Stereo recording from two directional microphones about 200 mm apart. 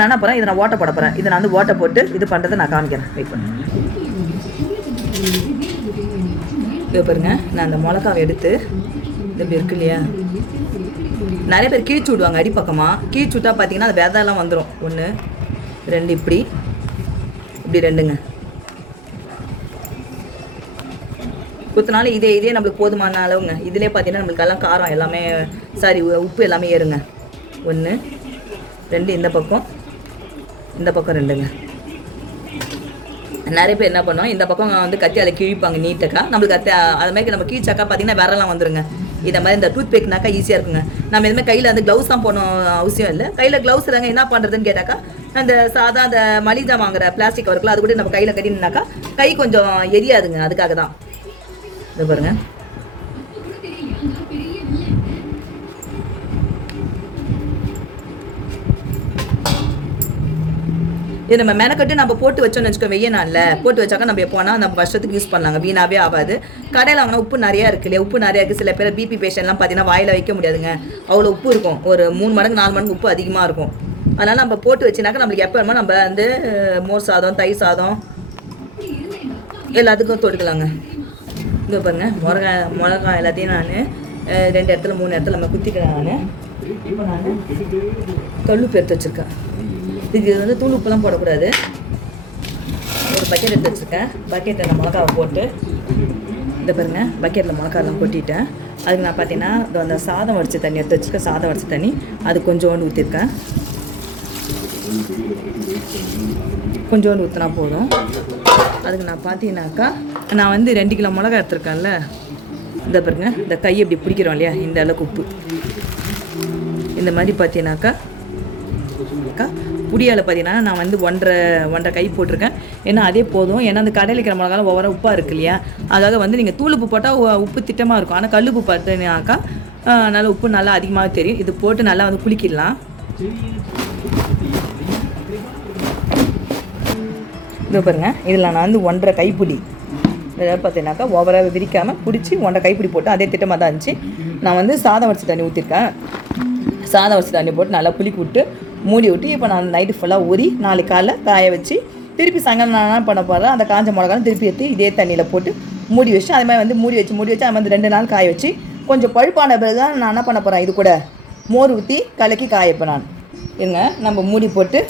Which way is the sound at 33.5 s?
50° right (ahead or behind).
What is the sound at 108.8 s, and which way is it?
A woman's voice, 60° right (ahead or behind).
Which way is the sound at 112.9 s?
45° right (ahead or behind).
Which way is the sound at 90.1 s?
50° right (ahead or behind).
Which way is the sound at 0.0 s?
25° right (ahead or behind).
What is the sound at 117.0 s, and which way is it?
A woman's voice, 55° right (ahead or behind).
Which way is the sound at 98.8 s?
45° right (ahead or behind).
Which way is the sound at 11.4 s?
50° right (ahead or behind).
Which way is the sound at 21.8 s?
50° right (ahead or behind).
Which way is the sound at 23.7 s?
45° right (ahead or behind).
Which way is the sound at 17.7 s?
55° right (ahead or behind).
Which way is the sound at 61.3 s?
45° right (ahead or behind).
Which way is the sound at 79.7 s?
50° right (ahead or behind).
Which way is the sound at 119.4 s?
50° right (ahead or behind).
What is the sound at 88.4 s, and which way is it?
Speech, 50° right (ahead or behind).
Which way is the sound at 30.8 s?
55° right (ahead or behind).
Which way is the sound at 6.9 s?
50° right (ahead or behind).